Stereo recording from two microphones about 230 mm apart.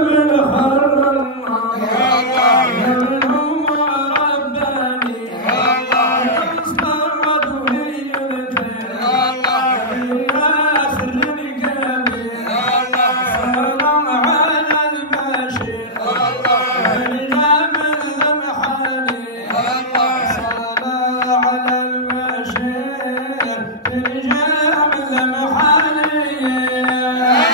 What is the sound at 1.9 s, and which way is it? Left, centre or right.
Chant, centre.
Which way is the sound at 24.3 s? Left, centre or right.
Centre.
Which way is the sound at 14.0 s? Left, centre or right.
Centre.